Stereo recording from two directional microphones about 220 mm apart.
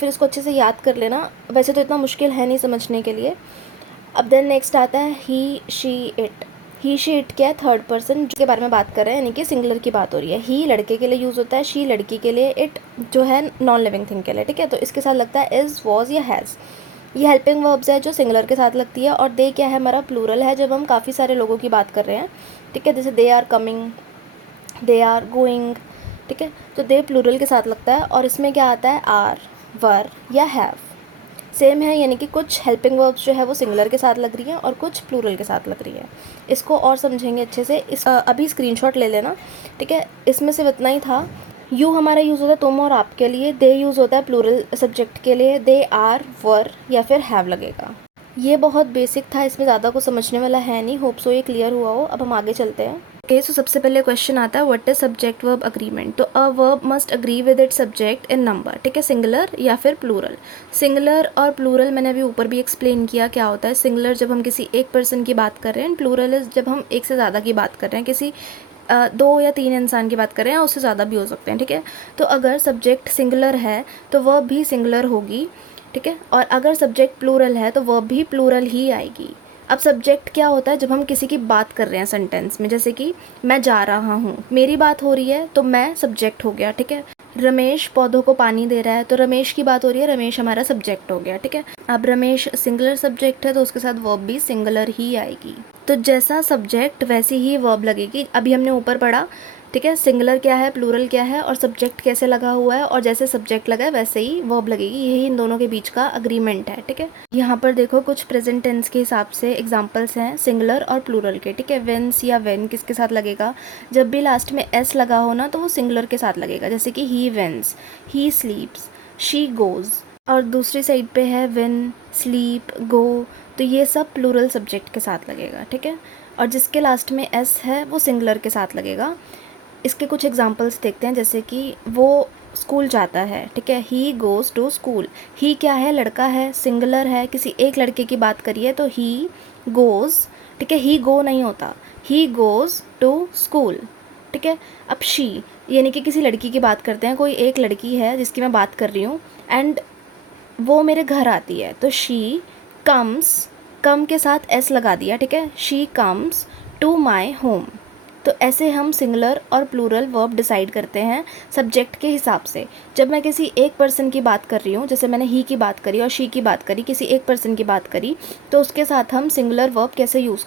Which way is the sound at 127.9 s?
35° right (ahead or behind).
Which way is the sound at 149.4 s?
30° right (ahead or behind).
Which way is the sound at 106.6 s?
35° right (ahead or behind).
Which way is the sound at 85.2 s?
40° right (ahead or behind).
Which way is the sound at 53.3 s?
45° right (ahead or behind).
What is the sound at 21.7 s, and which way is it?
Speech, 35° right (ahead or behind).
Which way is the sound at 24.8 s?
35° right (ahead or behind).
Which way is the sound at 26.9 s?
30° right (ahead or behind).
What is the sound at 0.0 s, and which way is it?
A woman's voice, 30° right (ahead or behind).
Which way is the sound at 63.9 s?
40° right (ahead or behind).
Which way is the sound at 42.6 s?
30° right (ahead or behind).